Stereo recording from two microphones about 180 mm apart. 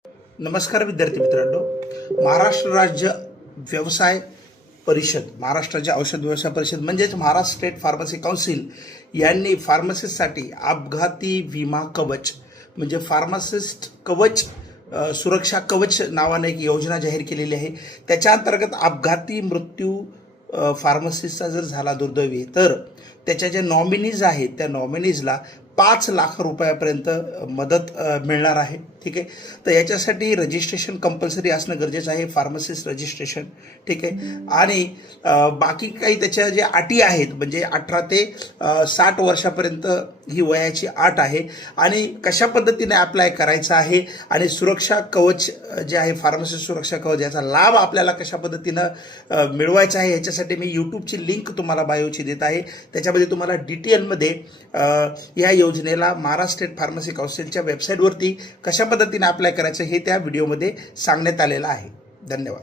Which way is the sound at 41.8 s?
25° left (ahead or behind).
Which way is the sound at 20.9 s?
20° left (ahead or behind).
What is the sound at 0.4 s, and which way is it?
A man's voice, 20° left (ahead or behind).